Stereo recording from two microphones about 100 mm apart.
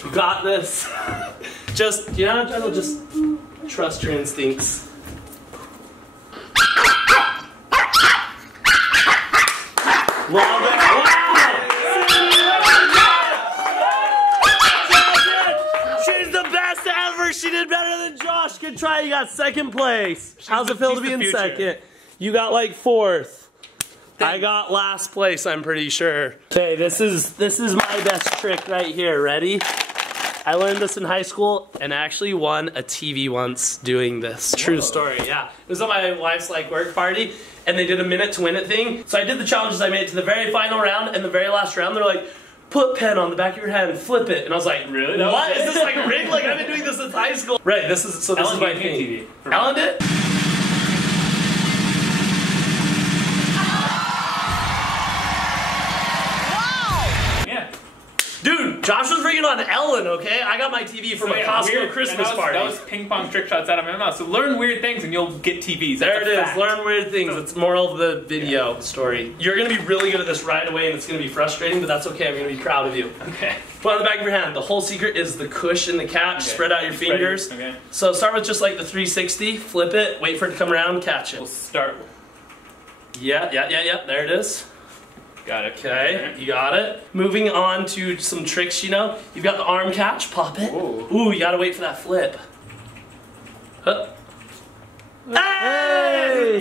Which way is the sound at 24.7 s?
40° right (ahead or behind).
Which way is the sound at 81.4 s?
20° left (ahead or behind).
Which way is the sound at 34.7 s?
25° left (ahead or behind).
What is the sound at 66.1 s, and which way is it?
A man's voice, 5° right (ahead or behind).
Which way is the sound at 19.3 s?
Centre (ahead or behind).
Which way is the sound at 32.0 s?
15° right (ahead or behind).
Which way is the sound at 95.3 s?
5° right (ahead or behind).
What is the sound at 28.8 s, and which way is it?
Speech, 5° left (ahead or behind).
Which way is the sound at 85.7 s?
15° right (ahead or behind).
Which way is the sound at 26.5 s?
35° right (ahead or behind).